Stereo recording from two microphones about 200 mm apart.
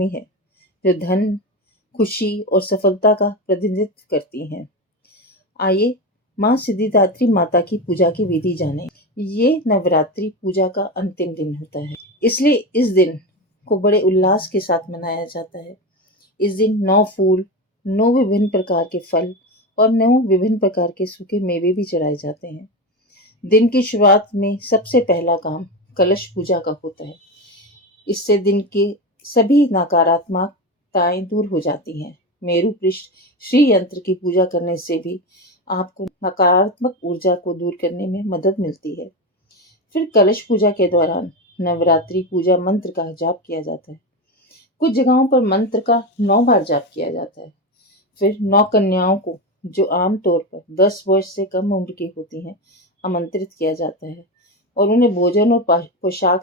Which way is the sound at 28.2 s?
50° left (ahead or behind).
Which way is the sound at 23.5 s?
50° left (ahead or behind).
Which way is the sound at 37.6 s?
50° left (ahead or behind).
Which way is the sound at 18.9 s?
50° left (ahead or behind).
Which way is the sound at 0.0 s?
50° left (ahead or behind).